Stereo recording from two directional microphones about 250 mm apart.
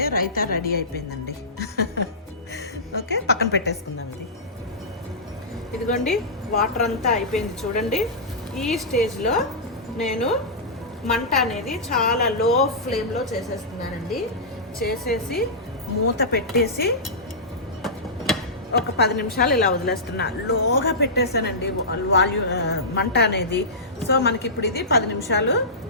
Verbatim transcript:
Raita ready అయిపోయిందండి. Okay, పక్కన పెట్టేసుకుందాం. ఇది ఇదిగోండి వాటర్ అంతా అయిపోయింది చూడండి. ఈ స్టేజ్లో నేను మంట అనేది చాలా లో ఫ్లేమ్లో చేసేస్తున్నానండి. చేసేసి మూత పెట్టేసి ఒక పది నిమిషాలు ఇలా వదిలేస్తున్నా. లోగా పెట్టేశానండి వాల్యూ మంట అనేది. సో మనకి ఇప్పుడు ఇది పది నిమిషాలు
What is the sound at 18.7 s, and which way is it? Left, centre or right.
A woman's voice, left.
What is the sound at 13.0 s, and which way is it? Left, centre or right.
A woman's voice, centre.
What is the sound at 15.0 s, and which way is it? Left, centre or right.
A woman's voice, centre.